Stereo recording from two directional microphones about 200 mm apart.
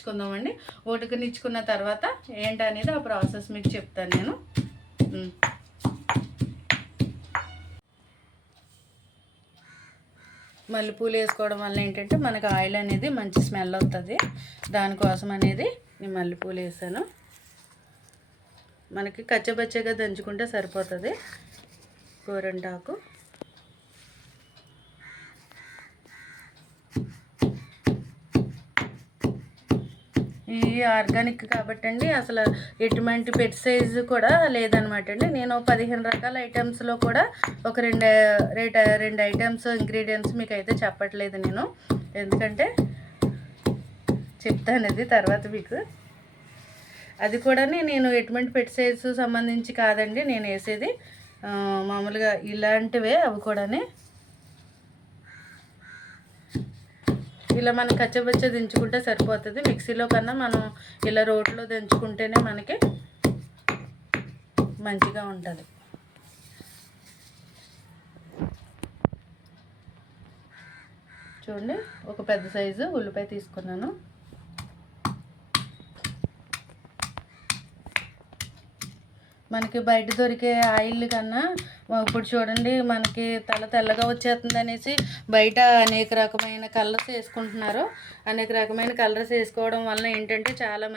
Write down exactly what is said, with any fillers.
ఉడకనిచ్చుకుందామండి. ఉడకనిచ్చుకున్న తర్వాత ఏంటనేది ఆ ప్రాసెస్ మీకు చెప్తాను నేను. మల్లెపూలు వేసుకోవడం వల్ల ఏంటంటే మనకు ఆయిల్ అనేది మంచి స్మెల్ వస్తుంది. దానికోసం అనేది నేను మల్లెపూలు వేసాను. మనకి కచ్చబచ్చగా దంచుకుంటే సరిపోతుంది. గోరింటాకు, ఈ ఆర్గానిక్ కాబట్టి అండి అసలు ఎటువంటి పెస్టిసైడ్స్ కూడా లేదనమాట అండి. నేను పదిహేను రకాల ఐటమ్స్లో కూడా ఒక రెండు రెండు రెండు ఐటమ్స్ ఇంగ్రీడియంట్స్ మీకు అయితే చెప్పట్లేదు నేను, ఎందుకంటే చెప్తాను అది తర్వాత మీకు. అది కూడా నేను ఎటువంటి పెస్టిసైడ్స్ సంబంధించి కాదండి నేను వేసేది, మామూలుగా ఇలాంటివే అవి కూడా. ఇలా మనం కచ్చబచ్చ దించుకుంటే సరిపోతుంది. మిక్సీలో కన్నా మనం ఇలా రోట్లో దంచుకుంటేనే మనకి మంచిగా ఉంటుంది. చూడండి, ఒక పెద్ద సైజు ఉల్లిపాయ తీసుకున్నాను. మనకి బయట దొరికే ఆయిల్ కన్నా ఇప్పుడు చూడండి మనకి తల తెల్లగా వచ్చేస్తుంది అనేసి బయట అనేక రకమైన కలర్స్ వేసుకుంటున్నారు. అనేక రకమైన కలర్స్ వేసుకోవడం వలన ఏంటంటే చాలా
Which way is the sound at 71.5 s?
5° left (ahead or behind).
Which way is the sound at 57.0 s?
Centre (ahead or behind).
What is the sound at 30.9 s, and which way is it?
A woman's voice, centre (ahead or behind).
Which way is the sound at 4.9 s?
5° left (ahead or behind).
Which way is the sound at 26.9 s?
Centre (ahead or behind).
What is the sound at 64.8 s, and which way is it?
Speech, 10° left (ahead or behind).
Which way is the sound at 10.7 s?
15° right (ahead or behind).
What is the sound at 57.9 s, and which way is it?
Speech, 10° left (ahead or behind).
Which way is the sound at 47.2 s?
Centre (ahead or behind).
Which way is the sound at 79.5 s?
15° left (ahead or behind).